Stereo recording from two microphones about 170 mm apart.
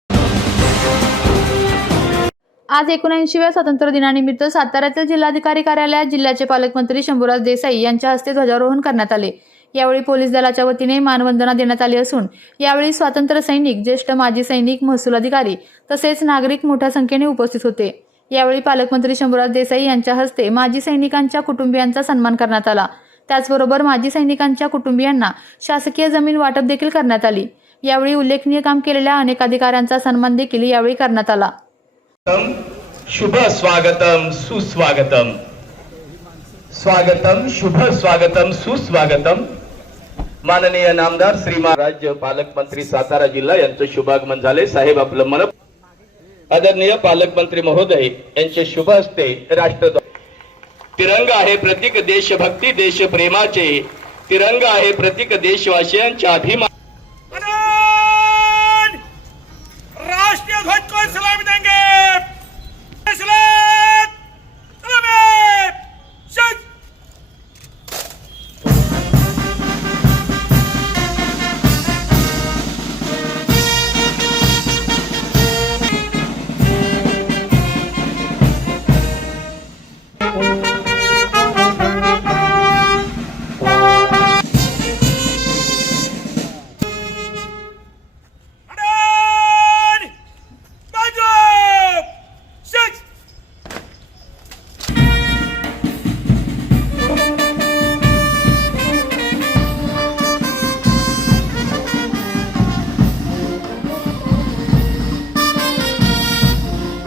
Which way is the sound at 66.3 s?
10° left (ahead or behind).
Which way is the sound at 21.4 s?
15° right (ahead or behind).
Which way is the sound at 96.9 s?
75° left (ahead or behind).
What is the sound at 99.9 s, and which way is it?
Music, 15° left (ahead or behind).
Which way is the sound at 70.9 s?
20° left (ahead or behind).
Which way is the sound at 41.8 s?
15° right (ahead or behind).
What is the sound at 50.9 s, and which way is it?
A man's voice, 40° left (ahead or behind).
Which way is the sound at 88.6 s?
10° left (ahead or behind).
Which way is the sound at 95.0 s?
90° left.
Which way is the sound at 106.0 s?
15° left (ahead or behind).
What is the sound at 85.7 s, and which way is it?
Music, 60° left (ahead or behind).